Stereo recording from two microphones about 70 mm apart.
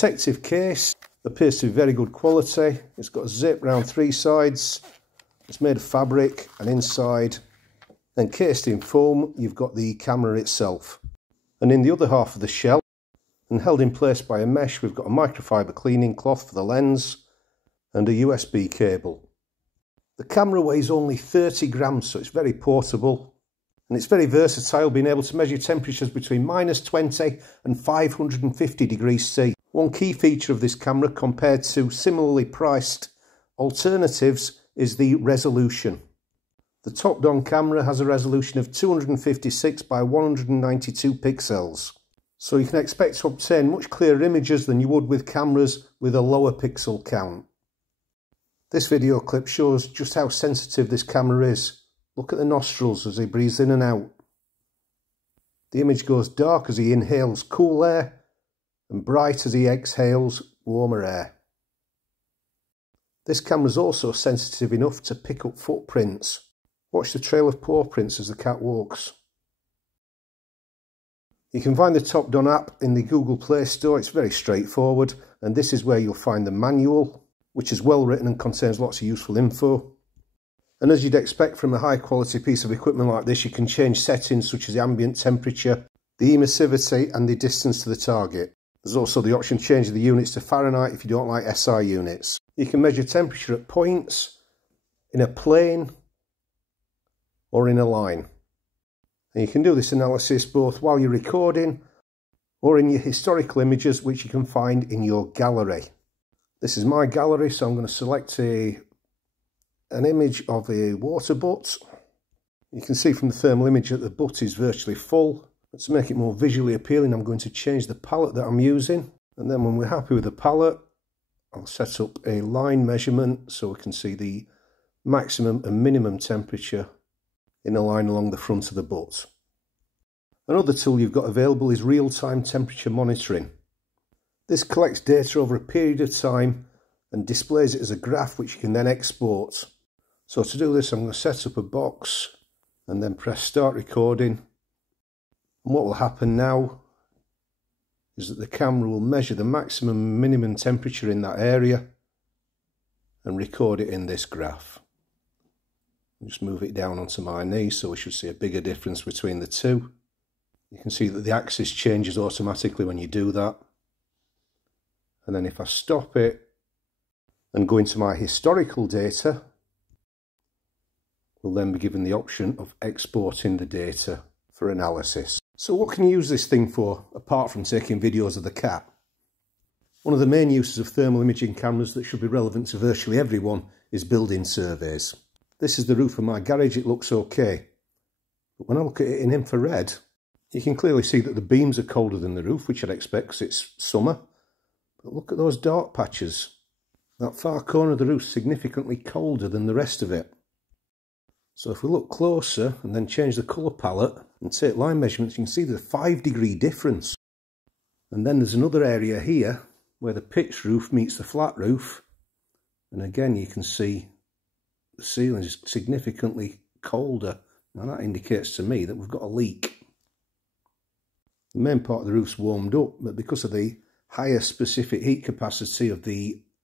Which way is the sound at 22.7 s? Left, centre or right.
Left.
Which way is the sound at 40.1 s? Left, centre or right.
Left.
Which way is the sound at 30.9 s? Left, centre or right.
Left.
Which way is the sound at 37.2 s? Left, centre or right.
Left.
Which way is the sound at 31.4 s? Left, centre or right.
Left.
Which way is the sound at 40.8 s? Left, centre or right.
Left.